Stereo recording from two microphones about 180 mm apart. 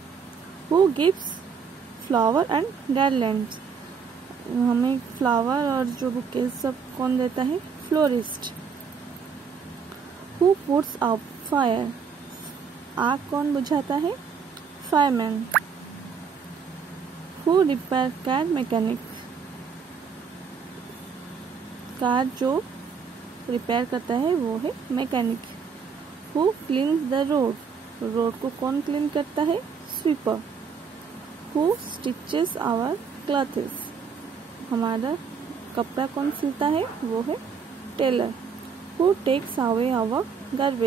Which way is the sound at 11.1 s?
25° right (ahead or behind).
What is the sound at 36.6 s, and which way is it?
Speech, 30° right (ahead or behind).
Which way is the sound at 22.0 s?
25° right (ahead or behind).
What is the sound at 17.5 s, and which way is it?
Speech, 20° right (ahead or behind).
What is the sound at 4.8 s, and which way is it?
Speech, 25° right (ahead or behind).